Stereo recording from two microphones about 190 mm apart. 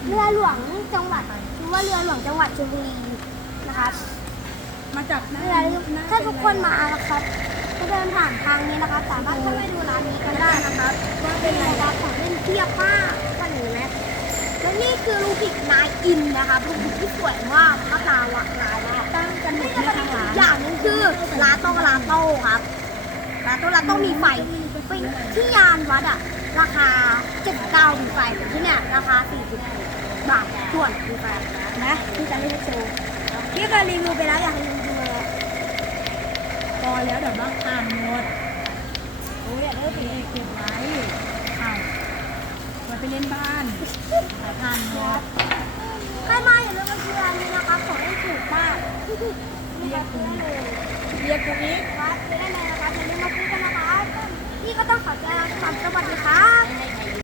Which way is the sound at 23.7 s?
15° right (ahead or behind).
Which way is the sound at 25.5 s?
15° right (ahead or behind).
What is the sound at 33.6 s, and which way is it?
A woman's voice, 10° right (ahead or behind).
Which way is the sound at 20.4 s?
15° right (ahead or behind).